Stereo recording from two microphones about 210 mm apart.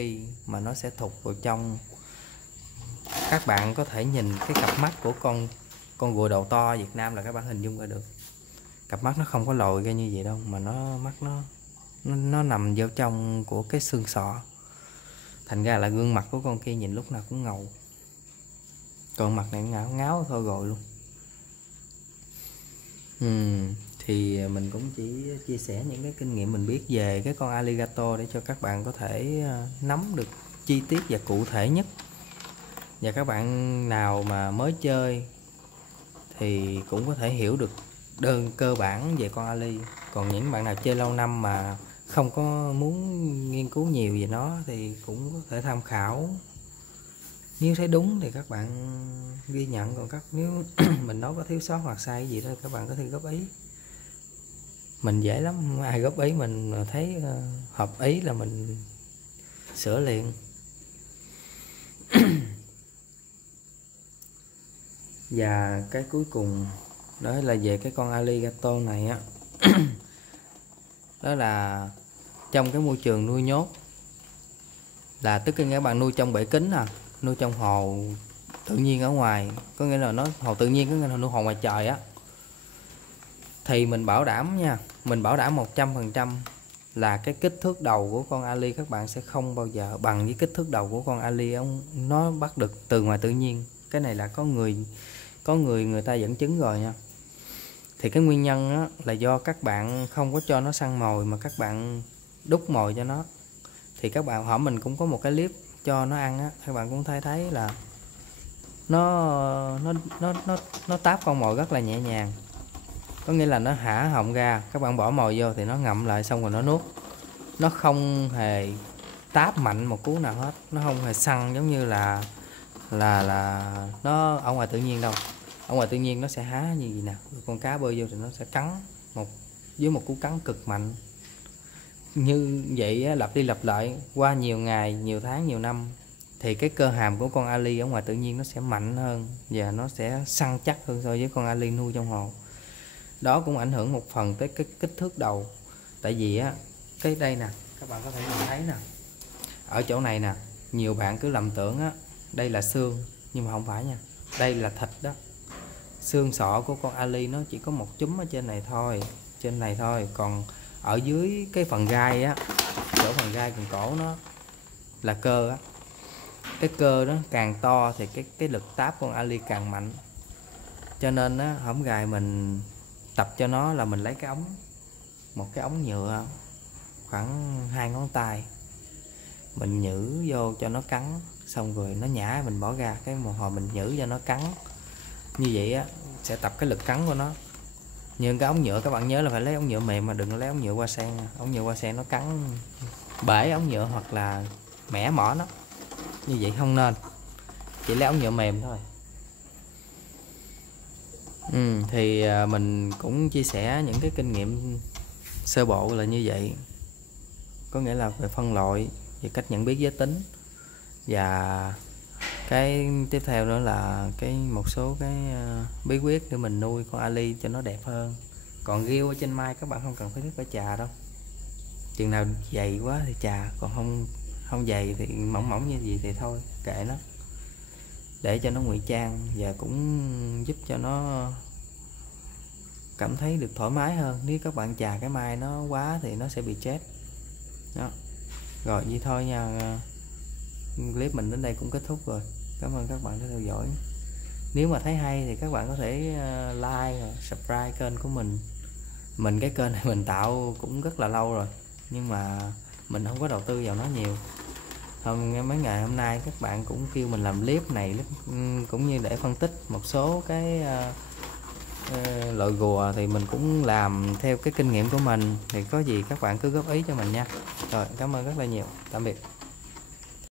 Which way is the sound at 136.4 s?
40° left (ahead or behind).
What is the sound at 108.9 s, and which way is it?
Speech, 30° left (ahead or behind).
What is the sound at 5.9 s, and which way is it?
Speech, 50° left (ahead or behind).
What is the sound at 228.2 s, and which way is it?
Speech, 35° left (ahead or behind).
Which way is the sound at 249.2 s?
35° left (ahead or behind).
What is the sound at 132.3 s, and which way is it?
Speech, 30° left (ahead or behind).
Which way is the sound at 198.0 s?
30° left (ahead or behind).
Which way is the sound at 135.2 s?
30° left (ahead or behind).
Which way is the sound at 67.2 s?
45° left (ahead or behind).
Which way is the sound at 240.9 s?
35° left (ahead or behind).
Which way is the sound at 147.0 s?
50° left (ahead or behind).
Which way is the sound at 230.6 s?
40° left (ahead or behind).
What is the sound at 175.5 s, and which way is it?
Speech, 35° left (ahead or behind).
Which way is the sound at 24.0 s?
50° left (ahead or behind).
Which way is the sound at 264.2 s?
40° left (ahead or behind).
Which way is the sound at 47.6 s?
45° left (ahead or behind).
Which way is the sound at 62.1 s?
50° left (ahead or behind).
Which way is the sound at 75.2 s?
40° left (ahead or behind).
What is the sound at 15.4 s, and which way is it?
Speech, 55° left (ahead or behind).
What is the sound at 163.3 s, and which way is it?
Speech, 35° left (ahead or behind).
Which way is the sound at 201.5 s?
35° left (ahead or behind).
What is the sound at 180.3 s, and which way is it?
Cricket, 35° left (ahead or behind).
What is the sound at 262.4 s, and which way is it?
Speech, 25° left (ahead or behind).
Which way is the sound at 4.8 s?
40° left (ahead or behind).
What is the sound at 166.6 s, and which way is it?
Speech, 40° left (ahead or behind).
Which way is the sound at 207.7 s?
35° left (ahead or behind).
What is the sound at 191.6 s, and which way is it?
Cricket, 35° left (ahead or behind).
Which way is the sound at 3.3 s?
45° left (ahead or behind).